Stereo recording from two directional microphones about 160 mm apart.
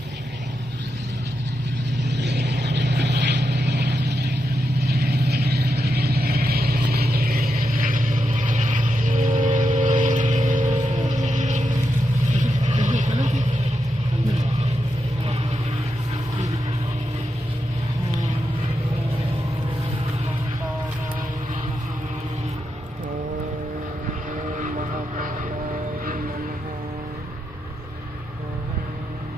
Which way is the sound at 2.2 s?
90° right.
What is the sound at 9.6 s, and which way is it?
Vehicle, 50° right (ahead or behind).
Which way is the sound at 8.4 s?
50° right (ahead or behind).